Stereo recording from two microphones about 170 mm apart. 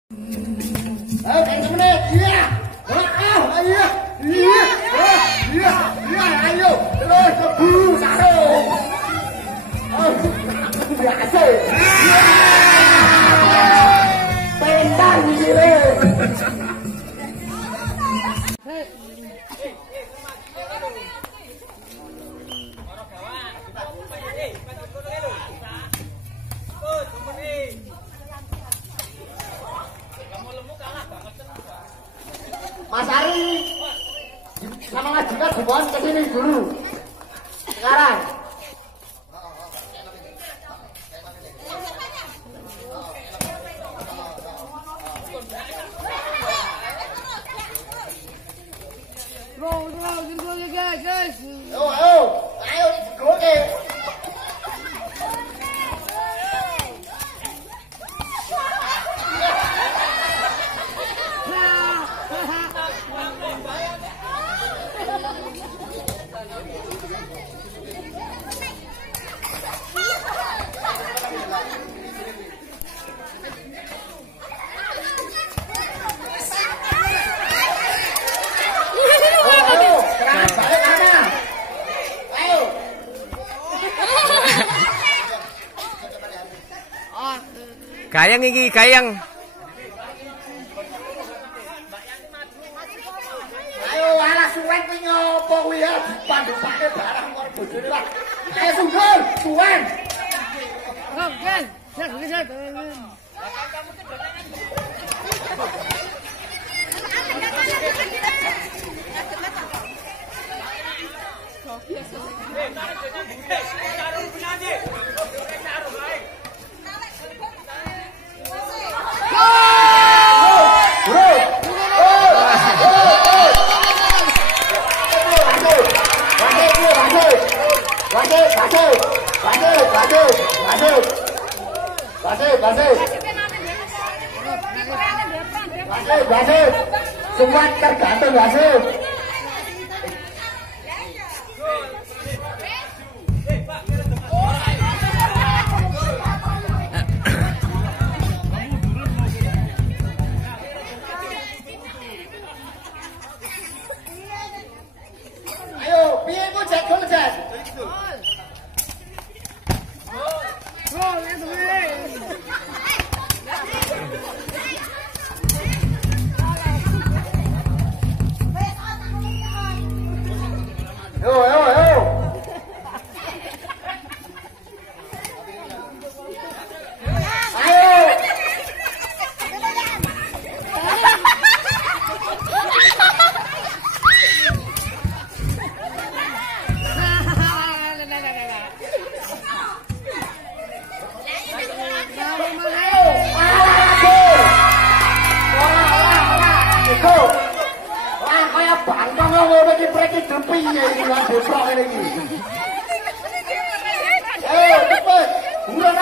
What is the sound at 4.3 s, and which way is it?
Crowd, 65° left (ahead or behind).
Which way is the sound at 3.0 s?
60° left (ahead or behind).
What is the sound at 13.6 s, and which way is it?
Music, 30° left (ahead or behind).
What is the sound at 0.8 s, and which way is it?
Music, 60° left (ahead or behind).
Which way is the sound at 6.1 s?
60° left (ahead or behind).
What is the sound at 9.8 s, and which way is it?
Music, 55° left (ahead or behind).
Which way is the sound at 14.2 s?
45° left (ahead or behind).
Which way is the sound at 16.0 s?
60° left (ahead or behind).